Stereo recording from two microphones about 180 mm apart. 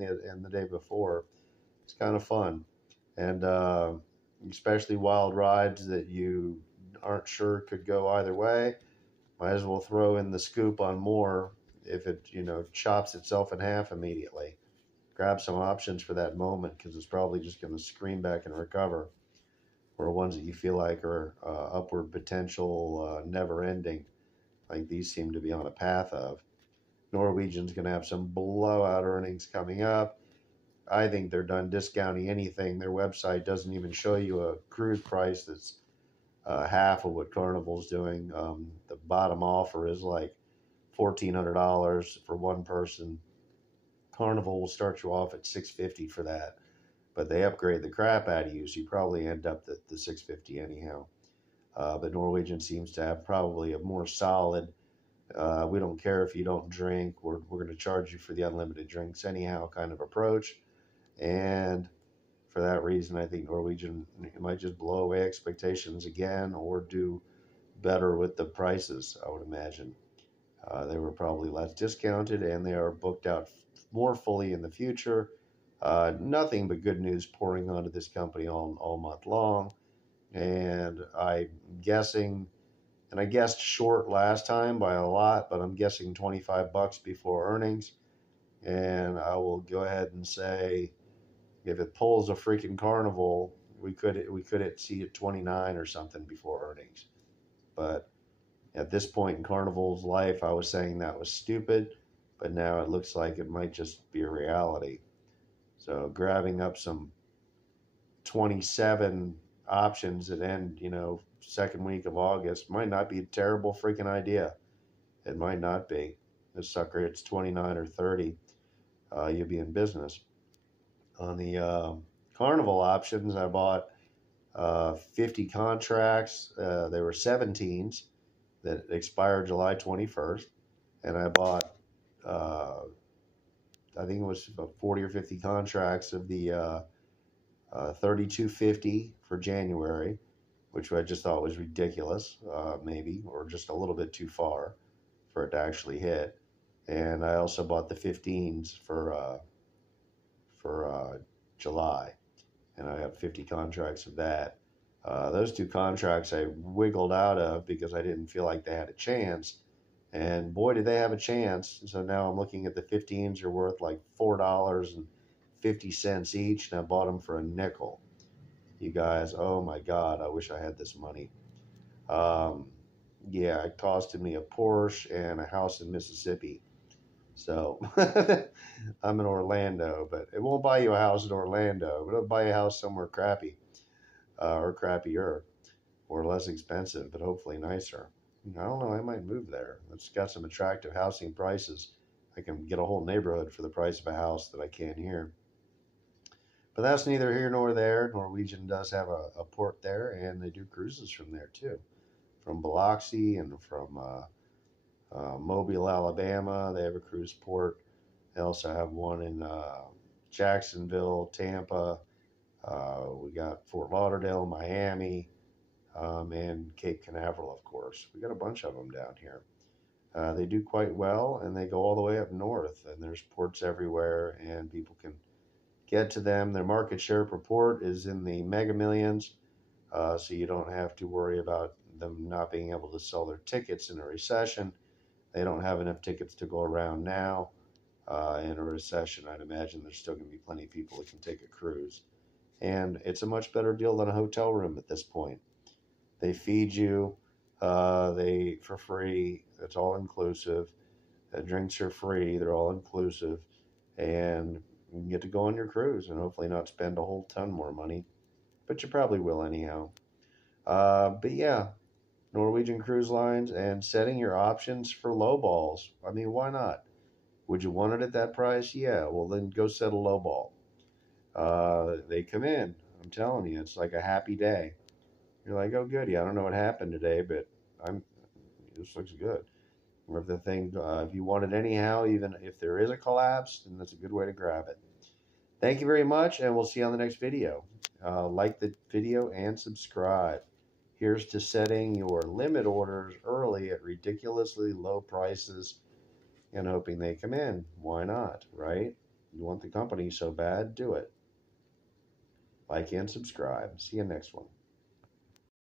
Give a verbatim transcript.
and the day before. It's kind of fun, and uh, especially wild rides that you aren't sure could go either way. Might as well throw in the scoop on more if it, you know, chops itself in half immediately. Grab some options for that moment, because it's probably just going to scream back and recover. Or ones that you feel like are uh, upward potential, uh, never ending, like these seem to be on a path of. Norwegian's going to have some blowout earnings coming up. I think they're done discounting anything. Their website doesn't even show you a cruise price that's uh, half of what Carnival's doing. Um, the bottom offer is like fourteen hundred dollars for one person. Carnival will start you off at six hundred fifty dollars for that, but they upgrade the crap out of you, so you probably end up at the six hundred fifty dollars anyhow. Uh, but Norwegian seems to have probably a more solid, uh, we don't care if you don't drink, we're, we're going to charge you for the unlimited drinks anyhow kind of approach. And for that reason, I think Norwegian might just blow away expectations again, or do better with the prices, I would imagine. Uh, they were probably less discounted, and they are booked out more fully in the future. Uh, nothing but good news pouring onto this company all, all month long. And I'm guessing, and I guessed short last time by a lot, but I'm guessing twenty-five bucks before earnings. And I will go ahead and say, if it pulls a freaking Carnival, we could we could see it twenty-nine or something before earnings. But at this point in Carnival's life, I was saying that was stupid, but now it looks like it might just be a reality. So grabbing up some twenty-seven options that end, you know, second week of August might not be a terrible freaking idea. It might not be. This sucker, it's twenty-nine or thirty. Uh, you'll be in business. On the uh, Carnival options, I bought uh, fifty contracts. Uh, they were seventeens that expired July twenty-first. And I bought, uh, I think it was forty or fifty contracts of the uh, uh, thirty-two fifty for January, which I just thought was ridiculous, uh, maybe, or just a little bit too far for it to actually hit. And I also bought the fifteens for uh, for uh, July, and I have fifty contracts of that. Uh, those two contracts I wiggled out of because I didn't feel like they had a chance, and boy, did they have a chance. So now I'm looking at the fifteens are worth like four dollars and fifty cents each, and I bought them for a nickel. You guys, oh my God, I wish I had this money. Um, yeah, it costed me a Porsche and a house in Mississippi. So I'm in Orlando, but it won't buy you a house in Orlando, but it'll buy you a house somewhere crappy, uh, or crappier, or less expensive, but hopefully nicer. I don't know, I might move there. It's got some attractive housing prices. I can get a whole neighborhood for the price of a house that I can here. But that's neither here nor there. Norwegian does have a, a port there, and they do cruises from there too. From Biloxi and from uh, uh, Mobile, Alabama, they have a cruise port. They also have one in uh, Jacksonville, Tampa. Uh, we got Fort Lauderdale, Miami, um, and Cape Canaveral, of course. We got a bunch of them down here. Uh, they do quite well, and they go all the way up north, and there's ports everywhere, and people can get to them. Their market share per port is in the mega millions, uh, so you don't have to worry about them not being able to sell their tickets in a recession. They don't have enough tickets to go around now. Uh, in a recession, I'd imagine there's still going to be plenty of people that can take a cruise. And it's a much better deal than a hotel room at this point. They feed you uh, they for free. It's all inclusive. The drinks are free. They're all inclusive. And you can get to go on your cruise and hopefully not spend a whole ton more money. But you probably will anyhow. Uh, but yeah, Norwegian Cruise Lines, and setting your options for low balls. I mean, why not? Would you want it at that price? Yeah, well then go set a low ball. Uh, they come in. I'm telling you, it's like a happy day. You're like, oh goody, I don't know what happened today, but I'm. This looks good. Or if the thing, uh, if you want it anyhow, even if there is a collapse, then that's a good way to grab it. Thank you very much, and we'll see you on the next video. Uh, like the video and subscribe. Here's to setting your limit orders early at ridiculously low prices and hoping they come in. Why not, right? You want the company so bad, do it. Like and subscribe. See you next one.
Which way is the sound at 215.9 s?
10° left (ahead or behind).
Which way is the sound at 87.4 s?
15° left (ahead or behind).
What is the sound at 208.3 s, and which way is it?
Speech, 15° left (ahead or behind).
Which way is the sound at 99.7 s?
5° right (ahead or behind).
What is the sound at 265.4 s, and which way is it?
Speech, 10° right (ahead or behind).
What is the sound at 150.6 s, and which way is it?
Speech, 10° left (ahead or behind).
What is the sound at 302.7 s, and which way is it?
Speech, 10° left (ahead or behind).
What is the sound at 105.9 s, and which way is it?
Speech, 10° left (ahead or behind).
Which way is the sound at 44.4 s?
5° right (ahead or behind).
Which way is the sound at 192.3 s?
10° left (ahead or behind).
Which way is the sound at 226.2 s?
10° left (ahead or behind).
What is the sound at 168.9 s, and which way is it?
Speech, 10° left (ahead or behind).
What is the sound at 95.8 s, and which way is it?
Speech, 5° right (ahead or behind).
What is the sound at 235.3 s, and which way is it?
Speech, 15° left (ahead or behind).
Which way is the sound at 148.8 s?
15° left (ahead or behind).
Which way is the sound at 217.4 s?
5° right (ahead or behind).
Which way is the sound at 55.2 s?
15° left (ahead or behind).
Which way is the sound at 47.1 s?
15° left (ahead or behind).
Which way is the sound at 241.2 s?
10° left (ahead or behind).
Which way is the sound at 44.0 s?
5° left (ahead or behind).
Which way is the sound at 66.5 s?
Centre (ahead or behind).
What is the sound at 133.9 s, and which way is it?
Speech, 15° left (ahead or behind).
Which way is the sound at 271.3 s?
10° left (ahead or behind).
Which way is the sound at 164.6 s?
10° left (ahead or behind).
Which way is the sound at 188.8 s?
10° left (ahead or behind).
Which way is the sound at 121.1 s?
15° left (ahead or behind).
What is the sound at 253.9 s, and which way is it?
Speech, 10° left (ahead or behind).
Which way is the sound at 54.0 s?
Centre (ahead or behind).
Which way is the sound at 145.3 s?
10° left (ahead or behind).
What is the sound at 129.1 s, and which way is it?
Speech, 10° left (ahead or behind).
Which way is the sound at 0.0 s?
15° left (ahead or behind).